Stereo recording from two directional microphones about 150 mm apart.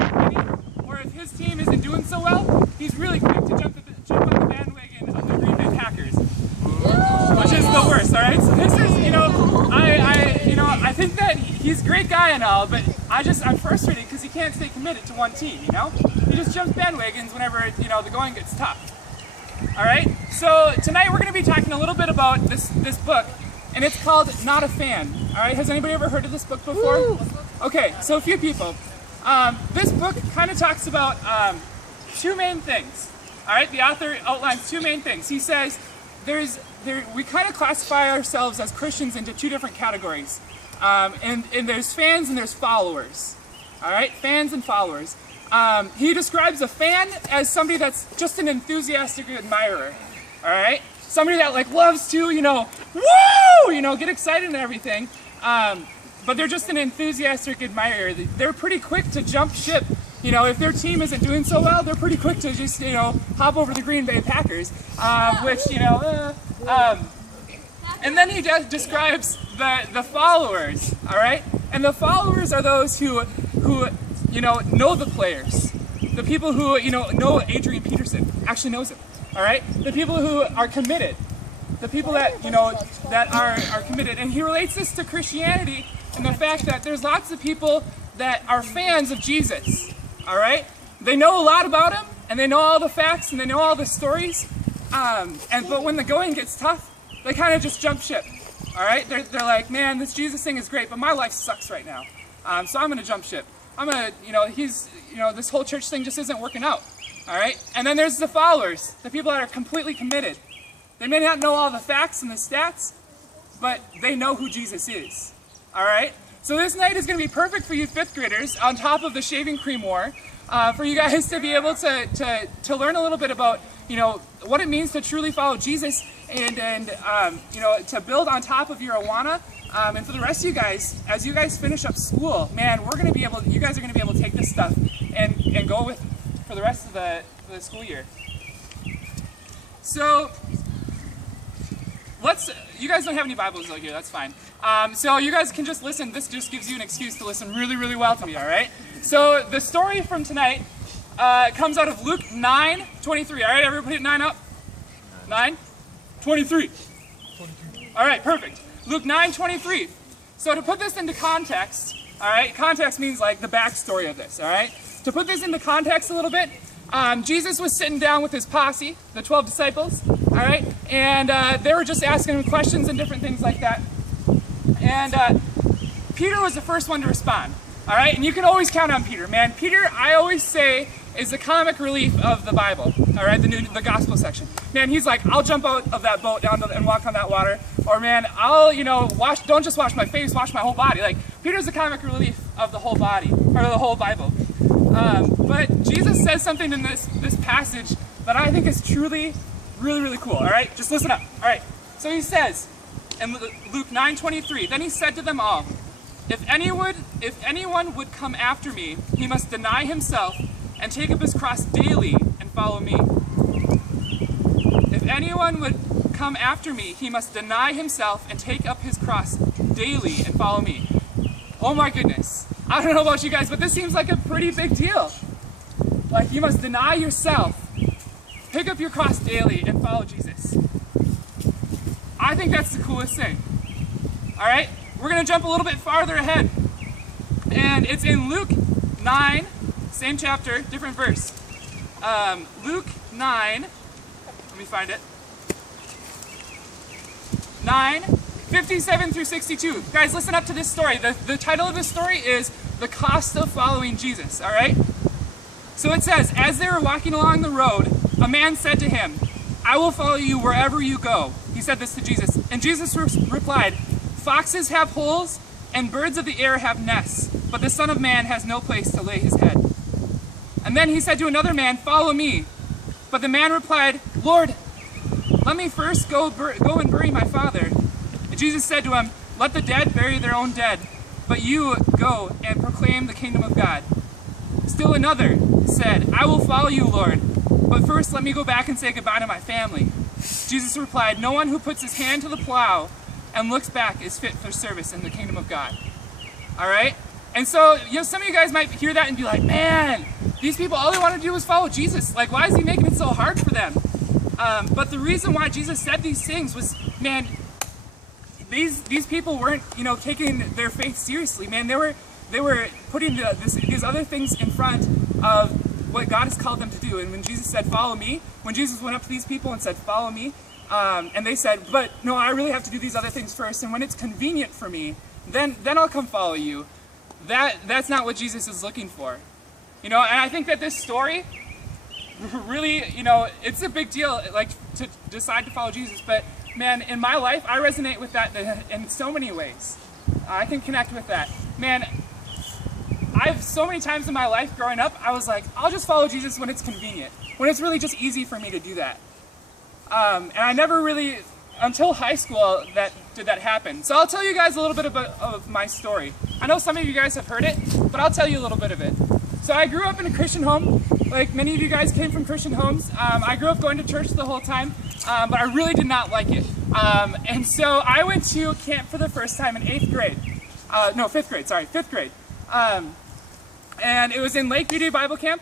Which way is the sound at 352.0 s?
5° left (ahead or behind).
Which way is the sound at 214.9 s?
Centre (ahead or behind).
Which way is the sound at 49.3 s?
15° left (ahead or behind).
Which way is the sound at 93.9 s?
10° left (ahead or behind).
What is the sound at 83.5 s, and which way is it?
Speech, centre (ahead or behind).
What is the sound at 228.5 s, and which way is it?
Speech, 5° right (ahead or behind).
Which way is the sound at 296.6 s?
Centre (ahead or behind).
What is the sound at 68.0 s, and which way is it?
Speech, centre (ahead or behind).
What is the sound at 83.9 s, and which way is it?
Speech, 10° right (ahead or behind).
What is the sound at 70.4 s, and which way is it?
Speech, 5° left (ahead or behind).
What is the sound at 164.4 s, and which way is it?
Speech, 20° left (ahead or behind).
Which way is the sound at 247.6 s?
Centre (ahead or behind).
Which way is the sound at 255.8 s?
Centre (ahead or behind).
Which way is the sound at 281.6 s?
Centre (ahead or behind).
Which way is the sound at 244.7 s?
Centre (ahead or behind).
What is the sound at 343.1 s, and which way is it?
A man's voice, centre (ahead or behind).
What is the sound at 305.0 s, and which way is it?
Speech, centre (ahead or behind).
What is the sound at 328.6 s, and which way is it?
A man's voice, centre (ahead or behind).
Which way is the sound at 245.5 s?
70° left (ahead or behind).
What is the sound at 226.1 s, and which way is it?
A man's voice, 20° right (ahead or behind).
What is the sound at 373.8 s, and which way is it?
Speech, 15° left (ahead or behind).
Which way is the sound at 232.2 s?
5° left (ahead or behind).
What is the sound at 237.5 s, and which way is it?
Speech, 5° left (ahead or behind).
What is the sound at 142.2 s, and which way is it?
Speech, 5° right (ahead or behind).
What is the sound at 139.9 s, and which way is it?
Speech, 5° right (ahead or behind).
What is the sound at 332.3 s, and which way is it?
A man's voice, 5° right (ahead or behind).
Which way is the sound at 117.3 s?
10° left (ahead or behind).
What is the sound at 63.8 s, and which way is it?
Speech, 20° left (ahead or behind).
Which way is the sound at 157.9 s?
5° left (ahead or behind).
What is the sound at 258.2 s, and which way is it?
Speech, centre (ahead or behind).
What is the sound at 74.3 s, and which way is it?
Speech, 5° left (ahead or behind).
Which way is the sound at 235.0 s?
Centre (ahead or behind).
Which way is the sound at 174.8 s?
Centre (ahead or behind).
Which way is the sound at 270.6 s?
Centre (ahead or behind).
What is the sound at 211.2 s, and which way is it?
Speech, centre (ahead or behind).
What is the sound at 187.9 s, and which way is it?
Speech, 10° left (ahead or behind).